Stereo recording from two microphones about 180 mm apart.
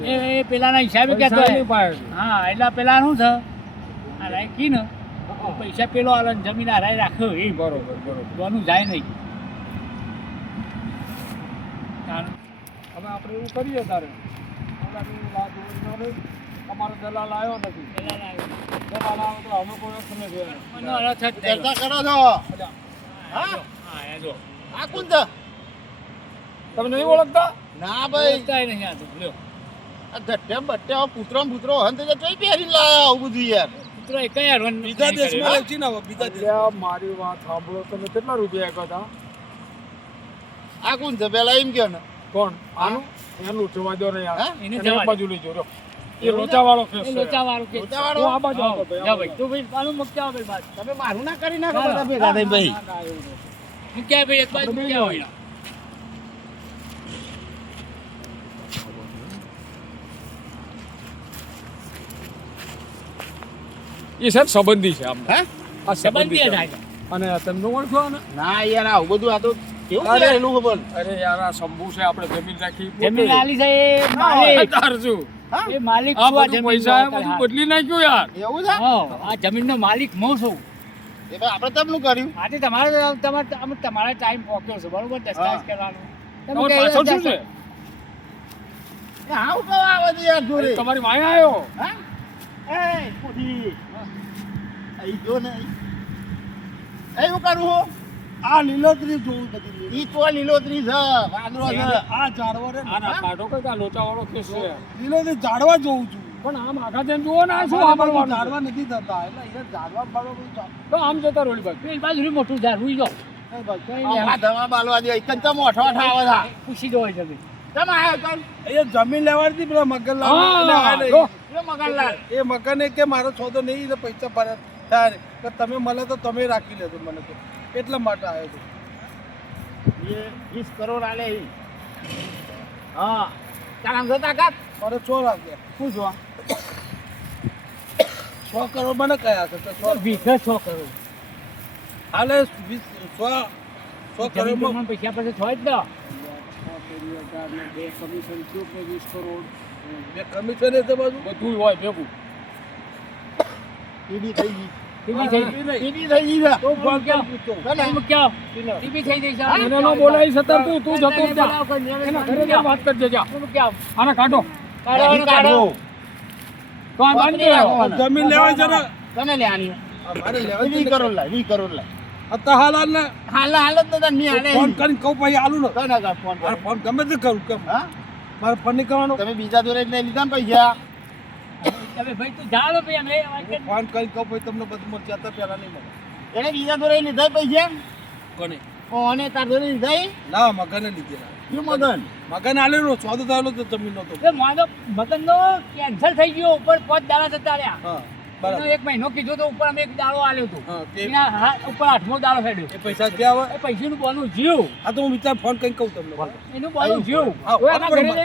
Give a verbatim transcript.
એ પેલાના હિસાબે કહેતો હા એટલે પેલા શું છે આ કી ને પૈસા પેલો આલે જમીન હારાય રાખ્યો એ બરોબર બરોબર કોનું જાય નહીં. હવે આપણે એવું કરીએ તારે અમારો દલાલ આવ્યો નથી. દલાલ આવ્યો દલાલ આવ્યો તો અમે કોઈ સમય જોયા ચર્ચા કરો છો. હા હા જો આ કોણ છે તમે નહીં ઓળખતા? ના ભાઈ કઈ નહીં આ તો લ્યો આ ગટ્ટે બટ્ટે પુત્રો પુત્રો હંતે તો કઈ પહેરીને લાયા આવું બધું યાર. પુત્રો એક યાર બીજા દેશમાં લેવચી ના બીજા દેશ. મારી વાત સાંભળો તમે કેટલા રૂપિયા કહેતા? આ કોણ છે પેલા એમ કહો ને કોણ આનું એનું જવા દો ને યાર એને જવા બાજુ લઈ જો એ લોચા વાળો કેસ એ લોચા વાળો કેસ લોચા વાળો આ બાજુ આવો જા ભાઈ તું ભાઈ પાલું મક્યા ભાઈ બાદ તમે મારું ના કરી નાખો બધા ભેગા થઈ ભાઈ મક્યા ભાઈ એક બાજુ મક્યા હોય એ સાહેબ સંબંધી છે આમ હે આ સંબંધી છે અને તમને ઓળખો ને ના યાર આ બધું આ તો અરે એનું ખબર અરે યાર આ શંભુ છે આપણે જમીન રાખી જમીન આલી છે એ માલિક તારજુ એ માલિક આ બધું પૈસા એ બધું બદલી નાખ્યું યાર એવું છે હા આ જમીનનો માલિક હું છું. એ ભાઈ આપણે તમનું કર્યું આજે તમારે તમારે તમારા ટાઈમ પોક્યો છે બરોબર દસ્તાવેજ કરવાનો તમે પાછળ શું છે એ હાઉ કો આવે છે યાર જોરે તમારી માય આવ્યો હા એ કોઠી આઈ જો ને એ હું કરું હો આ લીલોતરી જોઉં બધી ઈ તો લીલોતરી છે વાદળો છે આ ઝાડવા રે આ કાઢો કઈ આ લોચા વાળો કેસ છે લીલોતરી ઝાડવા જોઉં છું પણ આમ આખા જેમ જુઓ ને આ શું સાંભળવાનું ઝાડવા નથી થતા એટલે એ ઝાડવા બાળો તો આમ જતા રોલી બાજુ એ બાજુ મોટું ઝાડ રૂઈ જાવ કઈ બાજુ કઈ આ ધવા બાલવા દે એકન તો મોઠો ઠાવે છે પૂછી દો જલ્દી તમે આયો કર એ જમીન લેવાડી પેલા મગનલાલ એ મગનલાલ એ મગને કે મારો સોદો નહીં એટલે પૈસા ભરે થાય કે તમે મળે તો તમે રાખી લેજો મને તો એટલા માટે આવ્યો છું. એ વીસ કરોડ આલે હા તારા જોતા કાત મારે સો લાગ્યા શું જો સો કરોડ મને કયા છે તો વીઘે સો કરોડ હાલે વીસ સો સો કરોડ પૈસા પાસે છો જ દો બે કમિશન થયું કે વીસ કરોડ બે કમિશન એ બાજુ બધું હોય ભેગું ટીવી થઈ ગઈ ટીવી થઈ ટીવી થઈ ગઈ તો ફોન ક્યાં પૂછો તમે ક્યાં ટીવી થઈ ગઈ છે એને નો બોલાઈ સતર તું તું જતો જા એના ઘરે વાત કરજે જા તું ક્યાં આને કાઢો કાઢો કાઢો તો આ બાંધી જમીન લેવાય છે ને તને લેવાની અમારે લેવાય વીસ કરોડ લાય વીસ કરોડ લાય અતા હાલાલ ને હાલ હાલત ન તા ની આલે ફોન કરીને કહું ભાઈ આલુ ન કઈ ના ફોન મારે ફોન ગમે તે કરું કેમ હા મારે ફોન ની કરવાનો તમે બીજા દોરે લઈ લીધા ને પૈસા તમે ભાઈ તું જાળો ભાઈ અમે ફોન કરી કહું ભાઈ તમને બધું મત જાતા પહેલા નહીં મળે એને બીજા દોરે લીધા પૈસા કોને ઓને તાર દોરે લીધા ના મગને લીધા યું મગન મગન આલેલો સોદો થયેલો તો જમીન નતો એ માનો મગન નો કેન્સલ થઈ ગયો ઉપર પાંચ દાડા જતા રહ્યા હા બરાબર એક મહિનો કીધો તો ઉપર અમે એક દાડો આલ્યો તો હા તે ઉપર આઠમો દાડો ફેડ્યો એ પૈસા ક્યાં આવે એ પૈસાનું બોનું જીવ આ તો હું વિચાર ફોન કરીને કહું તમને એનું બોનું જીવ હા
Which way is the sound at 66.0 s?
35° left (ahead or behind).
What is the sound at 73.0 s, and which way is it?
Speech, 15° left (ahead or behind).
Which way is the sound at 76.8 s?
5° left (ahead or behind).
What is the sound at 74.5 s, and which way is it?
Speech, centre (ahead or behind).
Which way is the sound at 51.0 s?
5° right (ahead or behind).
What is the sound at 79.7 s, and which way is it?
Speech, 50° left (ahead or behind).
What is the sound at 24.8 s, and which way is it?
Speech, centre (ahead or behind).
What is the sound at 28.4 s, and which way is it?
Speech, 15° left (ahead or behind).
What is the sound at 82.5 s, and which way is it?
Speech, 20° left (ahead or behind).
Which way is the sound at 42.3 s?
15° left (ahead or behind).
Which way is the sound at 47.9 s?
Centre (ahead or behind).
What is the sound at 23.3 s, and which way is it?
Vehicle, 5° right (ahead or behind).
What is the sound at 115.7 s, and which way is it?
A man's voice, centre (ahead or behind).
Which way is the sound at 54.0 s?
55° left (ahead or behind).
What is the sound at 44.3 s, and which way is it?
Speech, 10° right (ahead or behind).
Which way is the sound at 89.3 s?
15° left (ahead or behind).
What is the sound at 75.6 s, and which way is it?
Speech, 15° left (ahead or behind).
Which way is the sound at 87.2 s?
5° left (ahead or behind).